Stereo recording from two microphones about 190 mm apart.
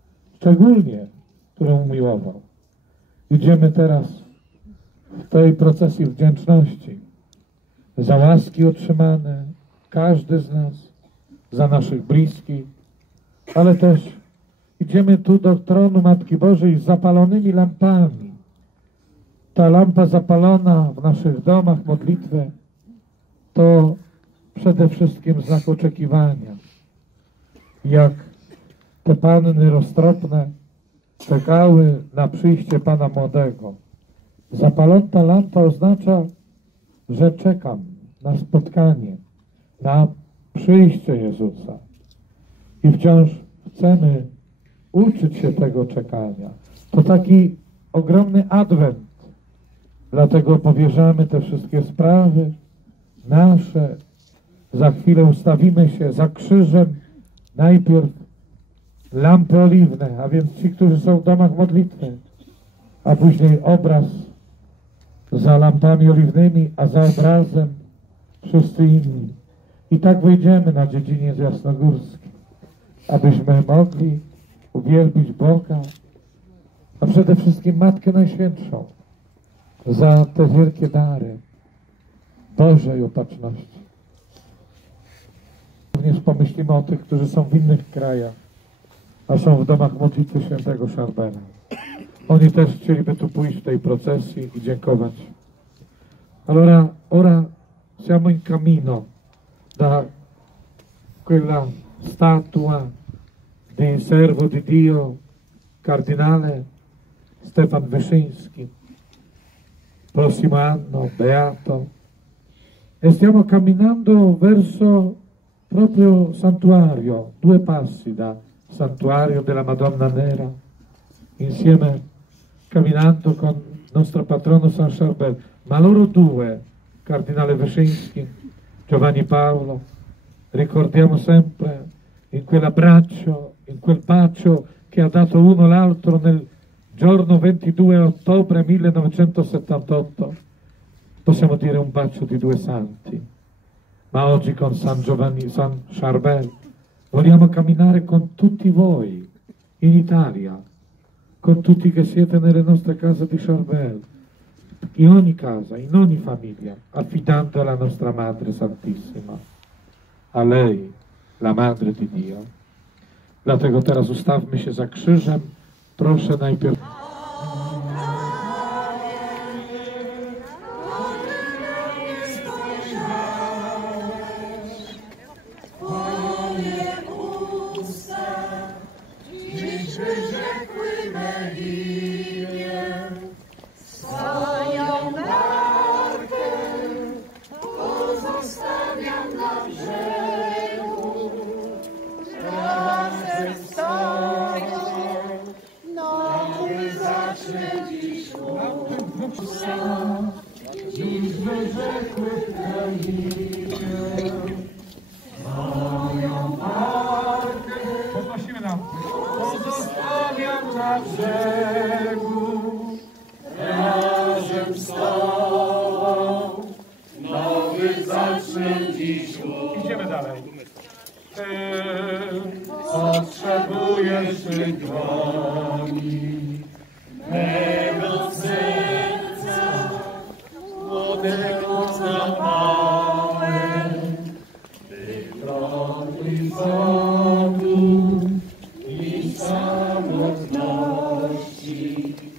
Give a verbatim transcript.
szczególnie, którą umiłował. Idziemy teraz w tej procesji wdzięczności za łaski otrzymane, każdy z nas, za naszych bliskich, ale też idziemy tu do tronu Matki Bożej z zapalonymi lampami. Ta lampa zapalona w naszych domach, modlitwę, to przede wszystkim znak oczekiwania. Jak te panny roztropne czekały na przyjście Pana Młodego. Zapalona lampa oznacza, że czekam na spotkanie, na przyjście Jezusa. I wciąż chcemy uczyć się tego czekania. To taki ogromny adwent. Dlatego powierzamy te wszystkie sprawy nasze. Za chwilę ustawimy się za krzyżem. Najpierw lampy oliwne, a więc ci, którzy są w domach modlitwy, a później obraz za lampami oliwnymi, a za obrazem wszyscy inni. I tak wyjdziemy na dziedziniec jasnogórski, abyśmy mogli uwielbić Boga, a przede wszystkim Matkę Najświętszą za te wielkie dary Bożej Opatrzności. Również pomyślimy o tych, którzy są w innych krajach, a są w domach modlitwy świętego Szarbera. Oni też chcieliby tu pójść w tej procesji i dziękować. Allora, ora siamo in cammino da quella statua di servo di Dio, cardinale Stefan Wyszyński, prossimo anno beato, e stiamo camminando verso proprio santuario, due passi da santuario della Madonna Nera, insieme camminando con il nostro patrono San Charbel, ma loro due, cardinale Wyszyński, Giovanni Paolo, ricordiamo sempre in quell'abbraccio, in quel bacio che ha dato uno l'altro nel giorno ventidue ottobre millenovecentosettantotto, possiamo dire un bacio di due santi. Ma oggi con San Giovanni, San Charbel, vogliamo camminare con tutti voi in Italia, con tutti che siete nelle nostre case di Charbel, in ogni casa, in ogni famiglia, affidando alla nostra Madre Santissima, a lei, la Madre di Dio. Dlatego teraz ustawmy się za krzyżem. Proszę najpierw... Podnosimy nam. Pozostawiam na brzegu, razem z Tobą, nowy zacznę dziś. Idziemy dalej. Ty potrzebujesz tych dłoni, mego serca, młodego zapałem, Ty trąbli wodu i samotności.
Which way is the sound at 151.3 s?
45° right (ahead or behind).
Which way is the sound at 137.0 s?
5° left (ahead or behind).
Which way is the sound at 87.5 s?
50° right (ahead or behind).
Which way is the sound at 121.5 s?
40° right (ahead or behind).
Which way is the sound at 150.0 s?
10° left (ahead or behind).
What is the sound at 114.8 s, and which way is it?
A man's voice, 40° right (ahead or behind).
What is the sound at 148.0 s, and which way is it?
Speech, 45° right (ahead or behind).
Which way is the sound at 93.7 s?
35° right (ahead or behind).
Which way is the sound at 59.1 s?
50° right (ahead or behind).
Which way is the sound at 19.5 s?
40° right (ahead or behind).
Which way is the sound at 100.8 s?
45° right (ahead or behind).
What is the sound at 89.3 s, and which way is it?
Speech, 45° right (ahead or behind).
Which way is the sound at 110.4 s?
45° right (ahead or behind).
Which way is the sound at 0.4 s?
45° right (ahead or behind).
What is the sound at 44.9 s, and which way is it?
Speech, 45° right (ahead or behind).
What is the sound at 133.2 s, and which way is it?
Speech, 35° right (ahead or behind).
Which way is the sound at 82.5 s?
45° right (ahead or behind).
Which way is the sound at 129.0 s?
5° left (ahead or behind).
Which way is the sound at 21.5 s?
55° right (ahead or behind).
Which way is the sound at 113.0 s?
45° right (ahead or behind).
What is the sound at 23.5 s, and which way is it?
Speech, 50° right (ahead or behind).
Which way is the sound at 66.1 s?
45° right (ahead or behind).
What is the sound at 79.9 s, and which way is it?
A man's voice, 45° right (ahead or behind).